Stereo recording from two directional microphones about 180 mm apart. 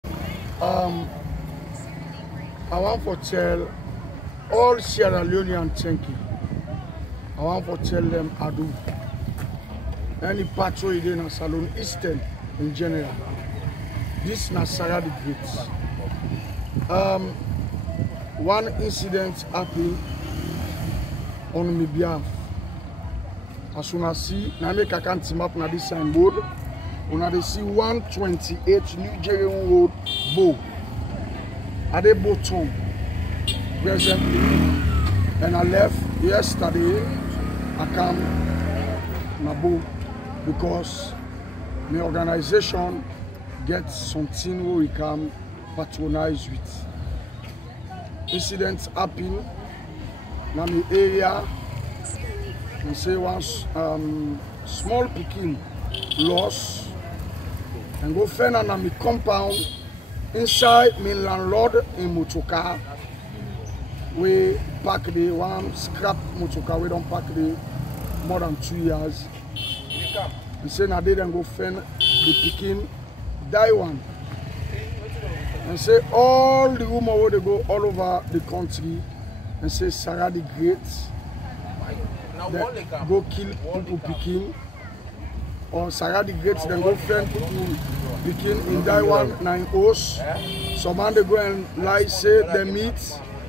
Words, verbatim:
Um, I want to tell all Sierra Leonean thank you. I want to tell them I do. Any patrol in a Salone Eastern in general. This is Sarah the Great. Um, one incident happened on my behalf. As soon as see, I make a can't map on this signboard. We see one twenty-eight New Jericho Road, Bo. At the bottom, presently, and I left yesterday. I come to Bo because my organization gets something we can patronize with. Incidents happen in the area. We say once um, small picking loss and go find on my compound inside my landlord in motorcar. We pack the one scrap motorcar. We don't pack the more than two years. We say now they then go find the picking die one. And say all the rumor where they go all over the country and say Sarah the Great then go kill people picking, or Sarah the Great then go find people picking in die one nine house. Some man they go and lie say they meet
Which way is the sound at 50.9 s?
30° left (ahead or behind).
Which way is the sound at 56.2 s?
10° left (ahead or behind).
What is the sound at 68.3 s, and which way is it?
Speech, 30° left (ahead or behind).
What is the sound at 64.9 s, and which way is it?
Speech, 15° left (ahead or behind).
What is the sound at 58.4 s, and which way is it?
Speech, 15° left (ahead or behind).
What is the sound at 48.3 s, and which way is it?
Speech, 35° left (ahead or behind).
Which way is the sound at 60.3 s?
35° left (ahead or behind).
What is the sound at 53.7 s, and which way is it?
Speech, 10° left (ahead or behind).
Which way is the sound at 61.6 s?
10° left (ahead or behind).